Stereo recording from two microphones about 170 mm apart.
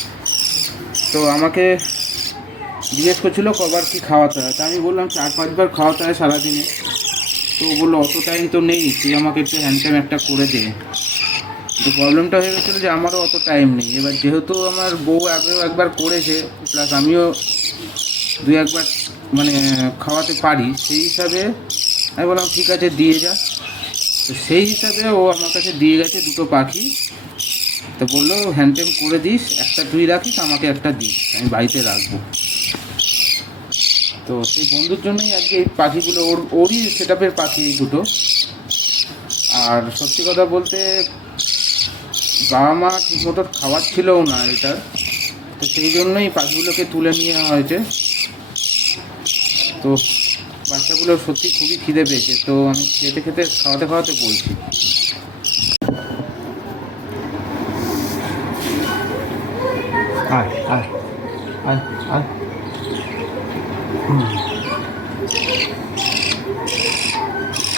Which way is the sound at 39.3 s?
25° right (ahead or behind).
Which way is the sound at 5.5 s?
15° right (ahead or behind).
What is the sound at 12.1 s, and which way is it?
Cricket, 5° right (ahead or behind).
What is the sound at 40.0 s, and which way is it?
Speech, 25° right (ahead or behind).